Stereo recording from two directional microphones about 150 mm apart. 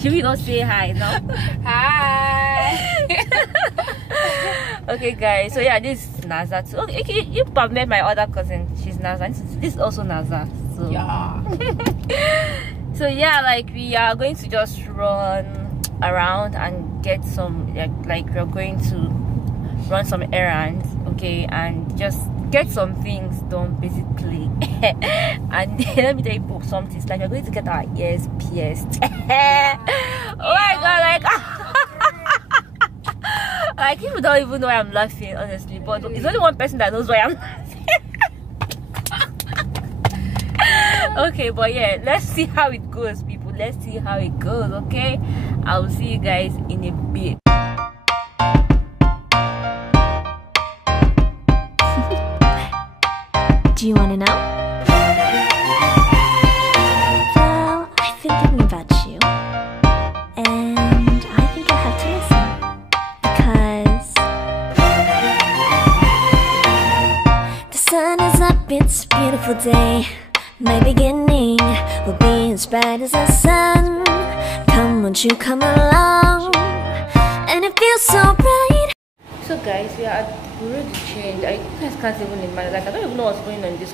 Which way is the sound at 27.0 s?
20° left (ahead or behind).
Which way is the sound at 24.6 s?
5° left (ahead or behind).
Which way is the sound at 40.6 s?
5° left (ahead or behind).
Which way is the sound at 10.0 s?
25° right (ahead or behind).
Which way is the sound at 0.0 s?
40° right (ahead or behind).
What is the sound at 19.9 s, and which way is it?
Speech, 5° left (ahead or behind).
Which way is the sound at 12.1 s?
5° left (ahead or behind).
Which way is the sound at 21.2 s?
10° left (ahead or behind).